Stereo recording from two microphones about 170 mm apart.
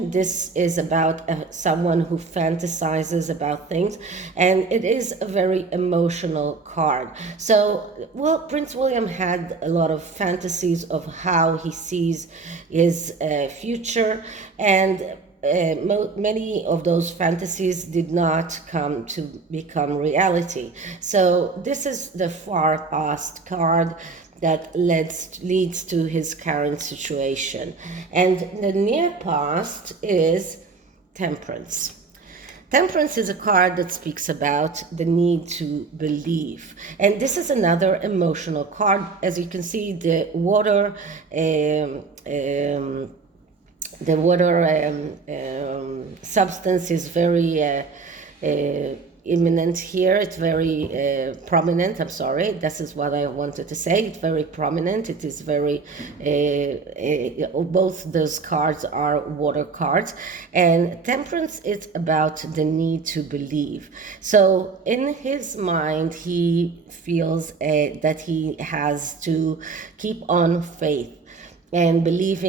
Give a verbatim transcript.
This is about uh, someone who fantasizes about things, and it is a very emotional card. So, well, Prince William had a lot of fantasies of how he sees his uh, future, and Uh, mo- many of those fantasies did not come to become reality. So this is the far past card that leads, leads to his current situation. And the near past is Temperance. Temperance is a card that speaks about the need to believe. And this is another emotional card. As you can see, the water um, um, The water um, um, substance is very uh, uh, imminent here. It's very uh, prominent. I'm sorry. This is what I wanted to say. It's very prominent. It is very, uh, uh, both those cards are water cards. And Temperance is about the need to believe. So in his mind, he feels uh, that he has to keep on faith and believing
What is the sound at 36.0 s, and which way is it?
Speech, 55° right (ahead or behind).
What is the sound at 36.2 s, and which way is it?
A woman's voice, 50° right (ahead or behind).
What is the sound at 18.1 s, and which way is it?
Speech, 45° right (ahead or behind).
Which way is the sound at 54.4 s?
45° right (ahead or behind).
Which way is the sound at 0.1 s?
45° right (ahead or behind).